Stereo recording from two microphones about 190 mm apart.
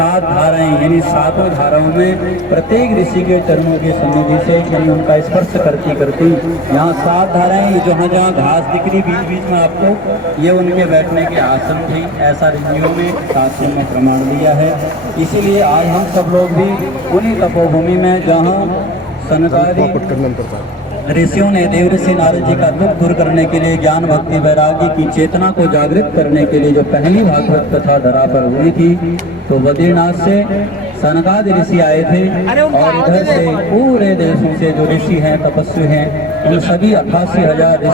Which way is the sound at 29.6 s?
55° left (ahead or behind).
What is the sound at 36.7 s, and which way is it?
A man's voice, 55° left (ahead or behind).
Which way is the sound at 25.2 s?
50° left (ahead or behind).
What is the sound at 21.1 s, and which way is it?
A man's voice, 50° left (ahead or behind).